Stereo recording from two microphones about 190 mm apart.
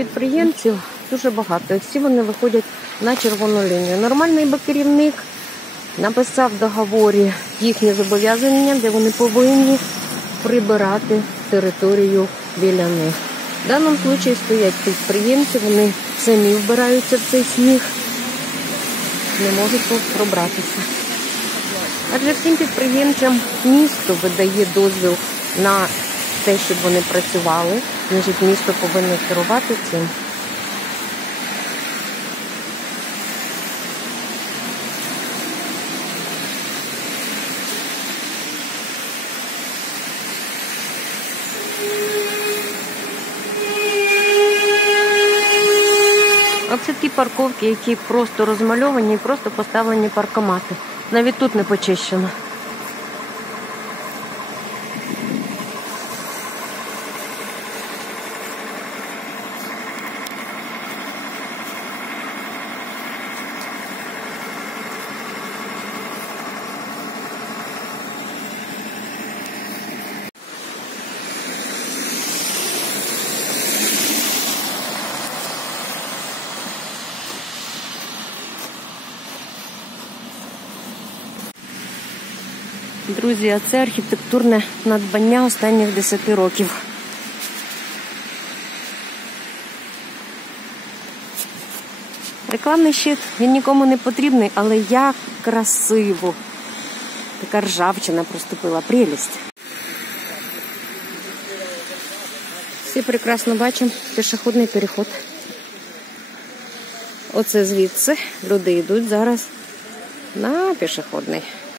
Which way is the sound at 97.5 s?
Centre (ahead or behind).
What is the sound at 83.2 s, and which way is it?
Speech, 5° left (ahead or behind).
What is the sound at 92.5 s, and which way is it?
Speech, 5° left (ahead or behind).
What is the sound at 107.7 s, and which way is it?
Speech, centre (ahead or behind).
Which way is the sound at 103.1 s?
5° right (ahead or behind).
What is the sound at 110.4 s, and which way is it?
Speech, centre (ahead or behind).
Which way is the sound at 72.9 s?
70° left (ahead or behind).